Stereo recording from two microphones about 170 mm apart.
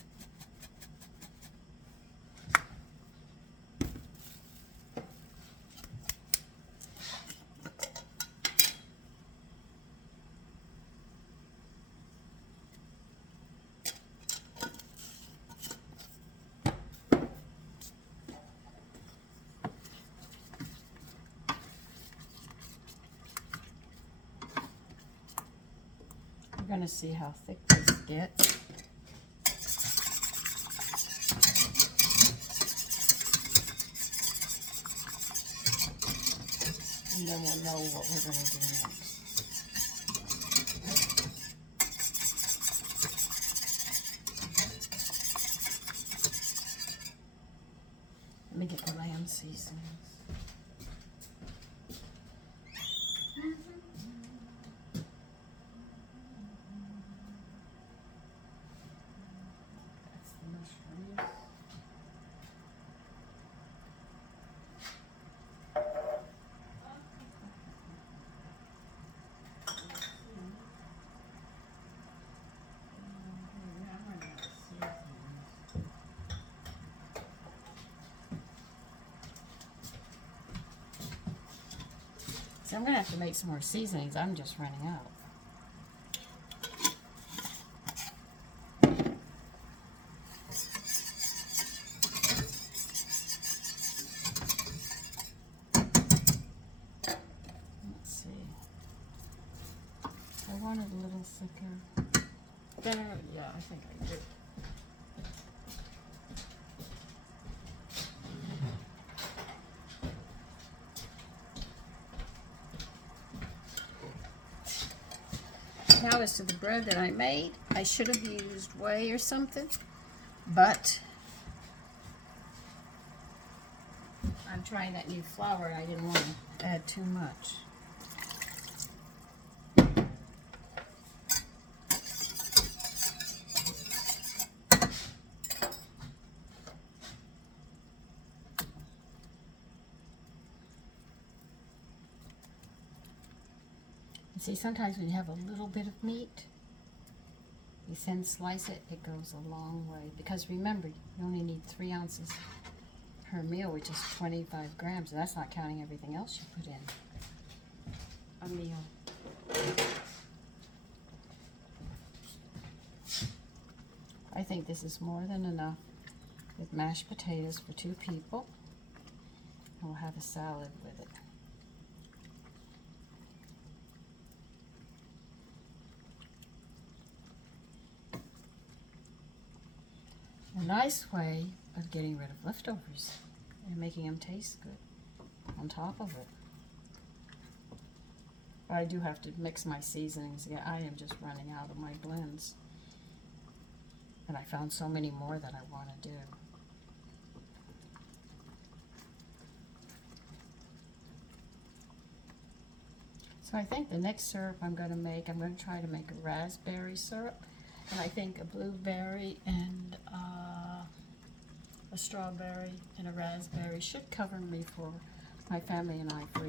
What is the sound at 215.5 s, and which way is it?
A woman's voice, 20° left (ahead or behind).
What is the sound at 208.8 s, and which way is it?
A woman's voice, 25° left (ahead or behind).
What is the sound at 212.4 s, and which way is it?
A woman's voice, 25° left (ahead or behind).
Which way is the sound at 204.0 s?
20° left (ahead or behind).